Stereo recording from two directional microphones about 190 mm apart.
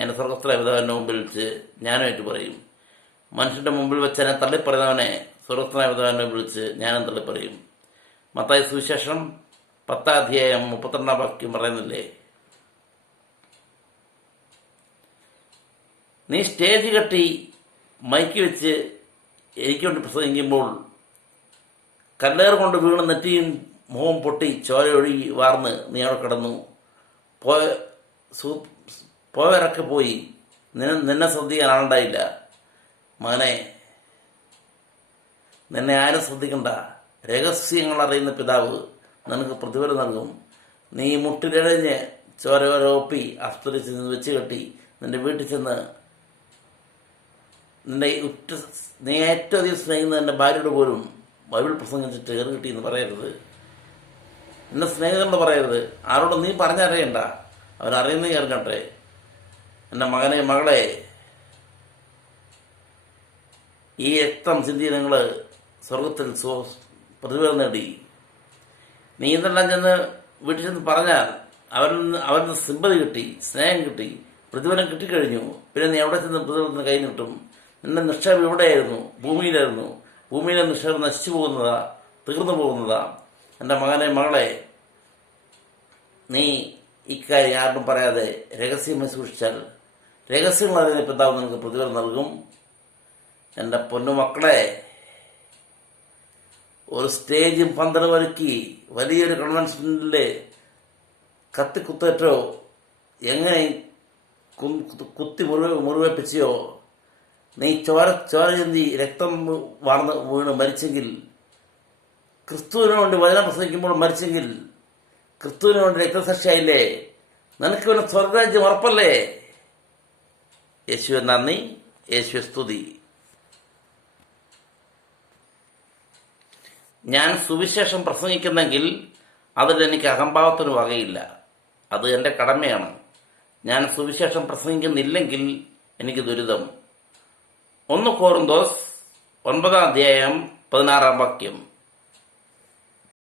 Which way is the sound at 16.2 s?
10° left (ahead or behind).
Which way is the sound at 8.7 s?
10° left (ahead or behind).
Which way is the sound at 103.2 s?
15° left (ahead or behind).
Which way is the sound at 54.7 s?
10° left (ahead or behind).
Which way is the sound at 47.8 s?
15° left (ahead or behind).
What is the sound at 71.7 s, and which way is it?
A man's voice, 10° left (ahead or behind).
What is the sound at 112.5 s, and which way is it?
Speech, 15° left (ahead or behind).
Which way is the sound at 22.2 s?
10° left (ahead or behind).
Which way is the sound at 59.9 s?
15° left (ahead or behind).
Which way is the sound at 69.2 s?
10° left (ahead or behind).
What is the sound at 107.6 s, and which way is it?
Speech, 15° left (ahead or behind).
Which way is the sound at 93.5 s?
15° left (ahead or behind).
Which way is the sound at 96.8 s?
15° left (ahead or behind).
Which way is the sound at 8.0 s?
10° left (ahead or behind).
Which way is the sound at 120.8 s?
10° left (ahead or behind).